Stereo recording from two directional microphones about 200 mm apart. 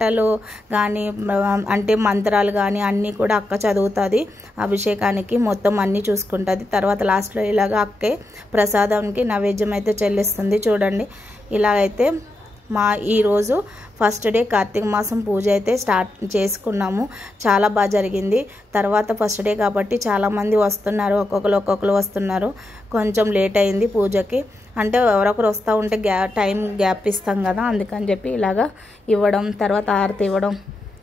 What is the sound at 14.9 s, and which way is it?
Speech, 15° right (ahead or behind).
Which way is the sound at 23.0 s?
15° right (ahead or behind).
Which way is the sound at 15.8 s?
5° right (ahead or behind).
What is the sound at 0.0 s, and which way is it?
A woman's voice, 10° right (ahead or behind).